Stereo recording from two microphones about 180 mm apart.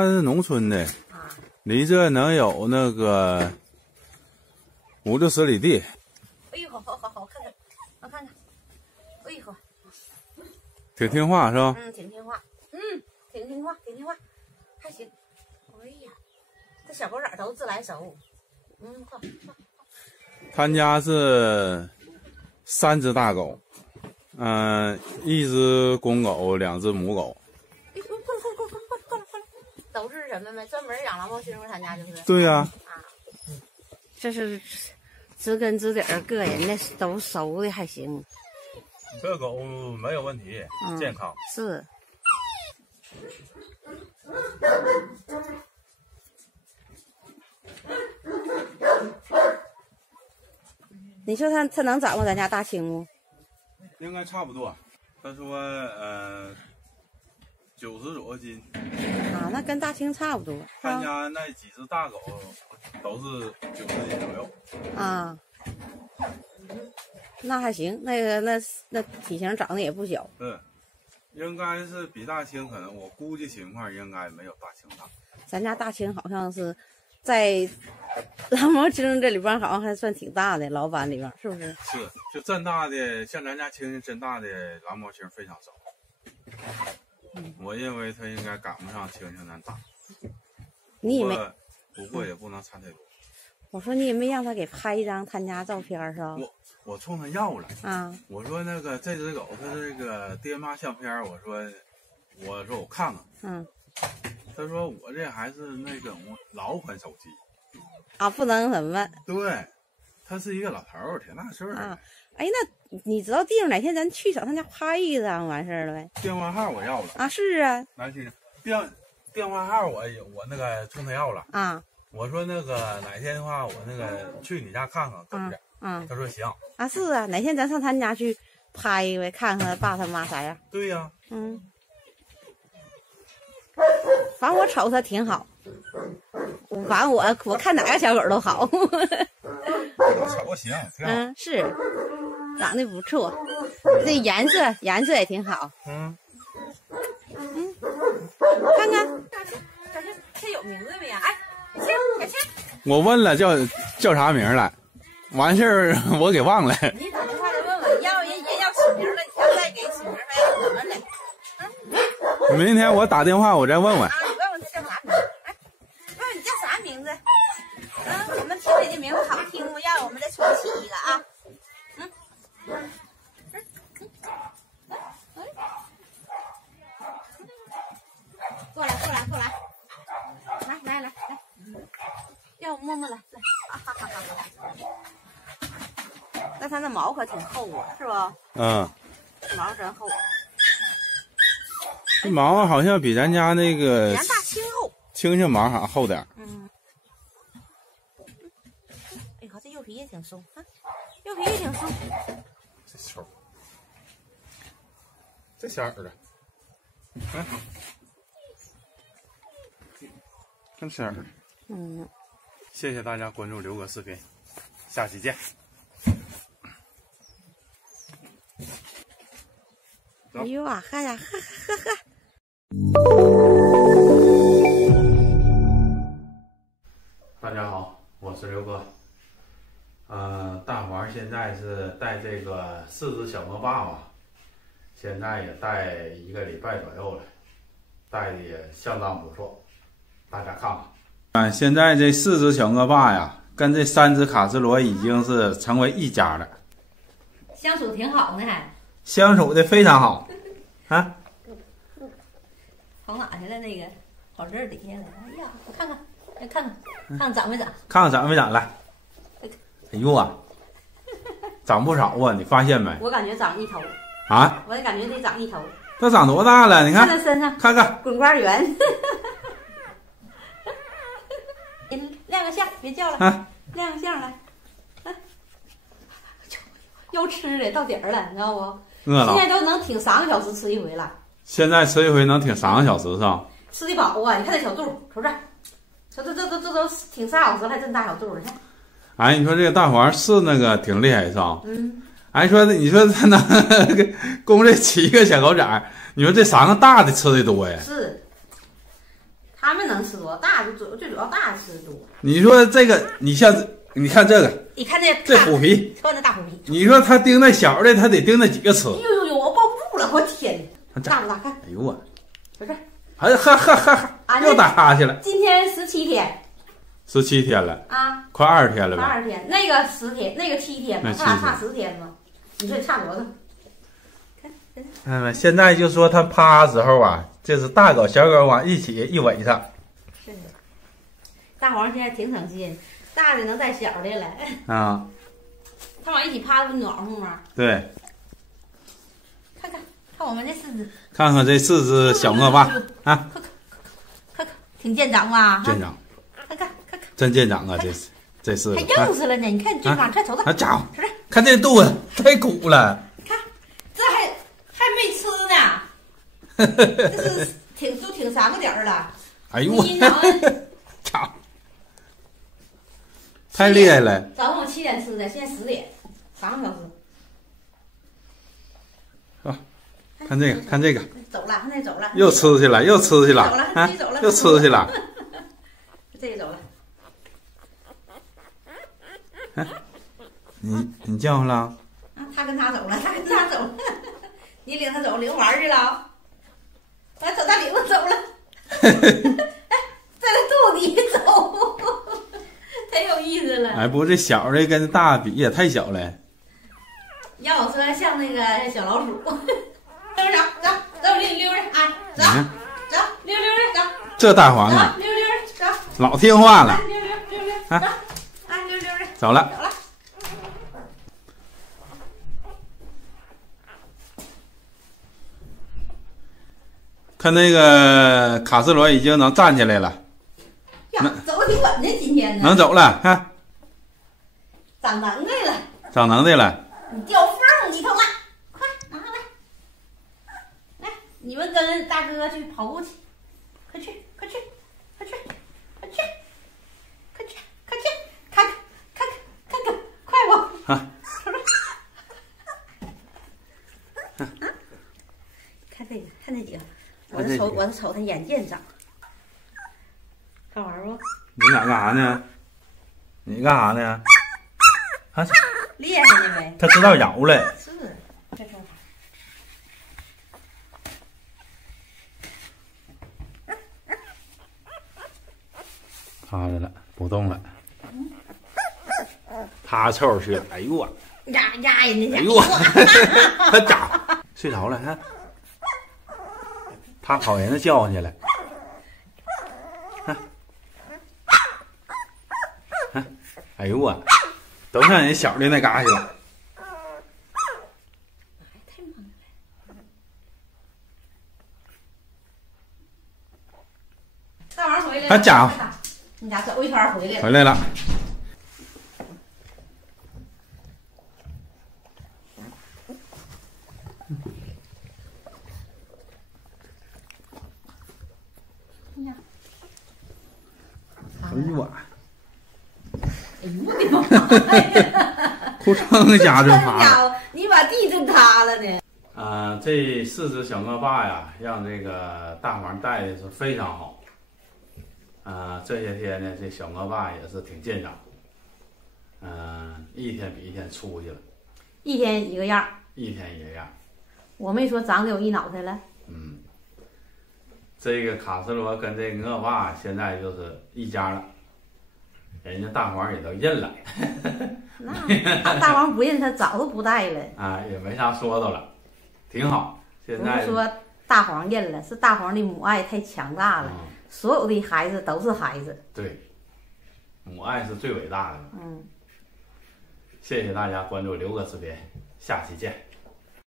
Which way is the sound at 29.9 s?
10° left (ahead or behind).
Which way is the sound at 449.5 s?
10° right (ahead or behind).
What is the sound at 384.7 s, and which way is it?
A woman's voice, 50° left (ahead or behind).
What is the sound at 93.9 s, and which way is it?
Speech, centre (ahead or behind).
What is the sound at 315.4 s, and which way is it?
Speech, 15° left (ahead or behind).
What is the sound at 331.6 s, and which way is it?
A woman's voice, 40° left (ahead or behind).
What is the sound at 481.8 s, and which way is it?
Dog, 5° left (ahead or behind).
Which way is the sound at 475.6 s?
20° left (ahead or behind).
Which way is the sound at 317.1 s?
5° left (ahead or behind).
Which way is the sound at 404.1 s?
Centre (ahead or behind).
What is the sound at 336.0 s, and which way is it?
A woman's voice, 30° left (ahead or behind).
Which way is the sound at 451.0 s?
Centre (ahead or behind).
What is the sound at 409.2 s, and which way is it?
Speech, centre (ahead or behind).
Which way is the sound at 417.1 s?
Centre (ahead or behind).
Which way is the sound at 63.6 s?
45° left (ahead or behind).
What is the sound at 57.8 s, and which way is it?
Speech, centre (ahead or behind).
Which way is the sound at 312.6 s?
25° left (ahead or behind).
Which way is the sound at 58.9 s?
55° left (ahead or behind).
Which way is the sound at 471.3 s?
80° left.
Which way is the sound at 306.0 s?
35° left (ahead or behind).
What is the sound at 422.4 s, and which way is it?
Speech, centre (ahead or behind).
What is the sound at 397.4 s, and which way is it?
A woman's voice, 50° left (ahead or behind).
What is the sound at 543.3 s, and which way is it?
A woman's voice, 5° left (ahead or behind).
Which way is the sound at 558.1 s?
Centre (ahead or behind).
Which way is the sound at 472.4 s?
5° left (ahead or behind).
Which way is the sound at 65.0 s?
Centre (ahead or behind).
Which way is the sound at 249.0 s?
5° left (ahead or behind).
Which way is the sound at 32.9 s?
5° left (ahead or behind).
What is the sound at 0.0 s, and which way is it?
Speech, 15° left (ahead or behind).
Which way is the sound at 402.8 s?
60° left (ahead or behind).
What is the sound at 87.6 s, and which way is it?
Speech, centre (ahead or behind).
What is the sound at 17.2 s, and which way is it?
Speech, 10° left (ahead or behind).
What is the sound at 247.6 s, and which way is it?
A woman's voice, 40° left (ahead or behind).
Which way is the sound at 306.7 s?
Centre (ahead or behind).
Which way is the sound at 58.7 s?
75° left (ahead or behind).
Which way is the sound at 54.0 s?
30° right (ahead or behind).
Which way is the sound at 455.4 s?
10° right (ahead or behind).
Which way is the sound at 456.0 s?
15° left (ahead or behind).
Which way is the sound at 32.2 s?
15° left (ahead or behind).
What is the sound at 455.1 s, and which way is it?
Dog, 5° left (ahead or behind).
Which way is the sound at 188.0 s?
10° right (ahead or behind).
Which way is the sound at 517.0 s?
60° right (ahead or behind).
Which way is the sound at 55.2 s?
5° right (ahead or behind).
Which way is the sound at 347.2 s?
Centre (ahead or behind).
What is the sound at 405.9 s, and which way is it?
Speech, 5° left (ahead or behind).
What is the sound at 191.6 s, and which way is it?
Speech, centre (ahead or behind).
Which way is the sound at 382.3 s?
45° left (ahead or behind).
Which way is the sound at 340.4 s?
25° left (ahead or behind).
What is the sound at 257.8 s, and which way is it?
A man's voice, centre (ahead or behind).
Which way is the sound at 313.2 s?
5° left (ahead or behind).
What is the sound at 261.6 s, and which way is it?
A woman's voice, centre (ahead or behind).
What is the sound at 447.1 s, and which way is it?
Speech, 60° left (ahead or behind).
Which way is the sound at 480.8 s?
25° left (ahead or behind).